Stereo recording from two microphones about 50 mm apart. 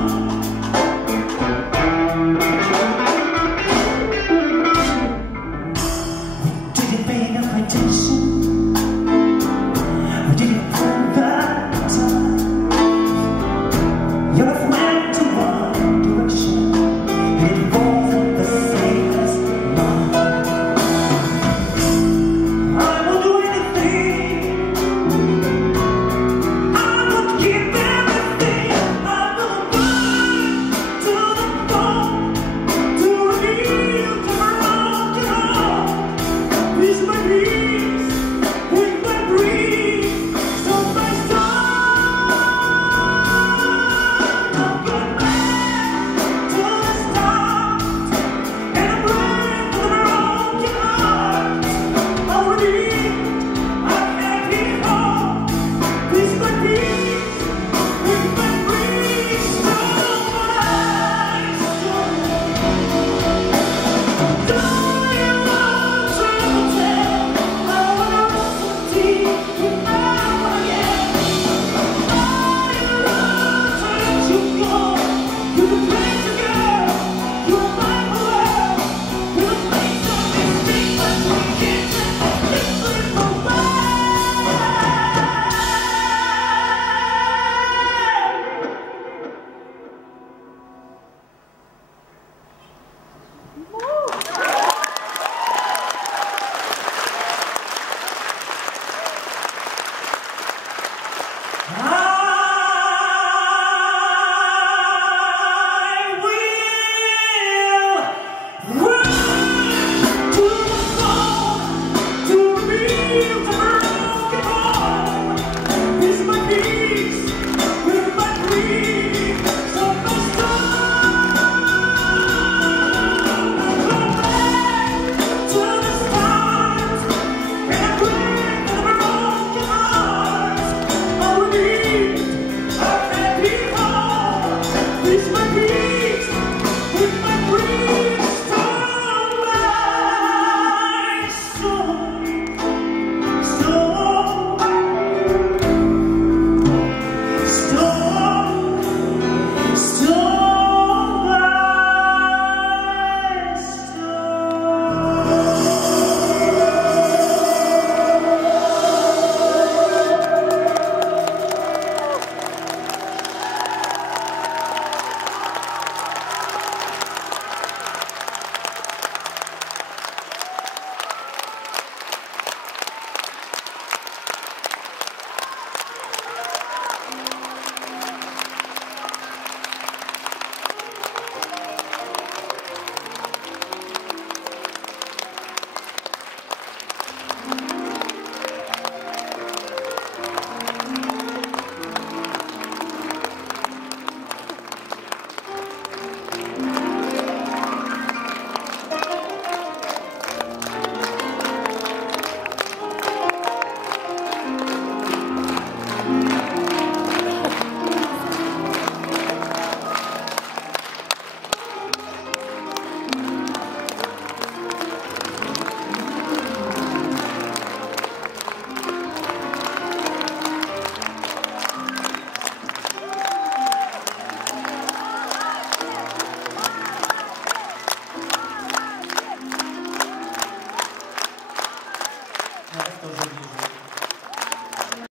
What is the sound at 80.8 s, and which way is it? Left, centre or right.
Music, centre.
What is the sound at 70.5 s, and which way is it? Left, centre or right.
Music, centre.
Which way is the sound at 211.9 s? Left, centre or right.
Centre.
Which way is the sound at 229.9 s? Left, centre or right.
Left.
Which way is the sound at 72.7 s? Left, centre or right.
Right.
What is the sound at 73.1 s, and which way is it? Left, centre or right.
Music, centre.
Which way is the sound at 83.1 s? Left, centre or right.
Right.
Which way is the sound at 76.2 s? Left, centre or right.
Right.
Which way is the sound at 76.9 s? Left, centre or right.
Centre.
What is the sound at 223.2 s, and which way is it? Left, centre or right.
Music, left.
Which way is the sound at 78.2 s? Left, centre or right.
Centre.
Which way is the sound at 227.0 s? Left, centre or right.
Left.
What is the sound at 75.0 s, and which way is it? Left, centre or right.
Music, centre.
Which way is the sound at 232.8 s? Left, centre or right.
Left.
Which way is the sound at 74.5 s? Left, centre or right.
Centre.